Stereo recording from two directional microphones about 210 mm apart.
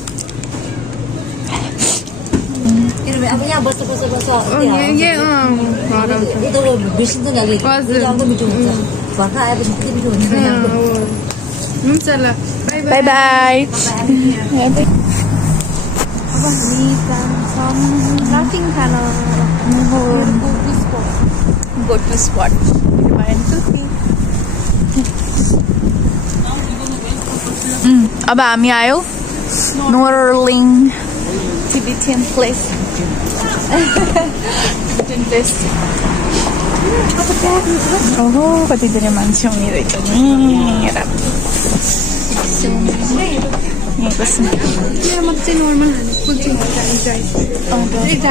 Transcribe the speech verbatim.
अब यहाँ बस्छ बस्छ बस्छ बेसी त लाग्यो मिठो हुन्छ घरमा आएपछि कति मिठो हुन्छ हुन्छ ल बाई बाई अब हामी जान्छौँ लाफिङ खान go to spot अब हामी आयो नोरलिङ Tibetan place. Tibetan place. Oh, kati dari mansion ni itu ni. Ada. Ni pasal. Dia macam normal. Kucing macam ini.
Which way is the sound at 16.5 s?
15° left (ahead or behind).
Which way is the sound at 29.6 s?
10° left (ahead or behind).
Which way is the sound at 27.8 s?
Centre (ahead or behind).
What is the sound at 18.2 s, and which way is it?
Speech, 20° right (ahead or behind).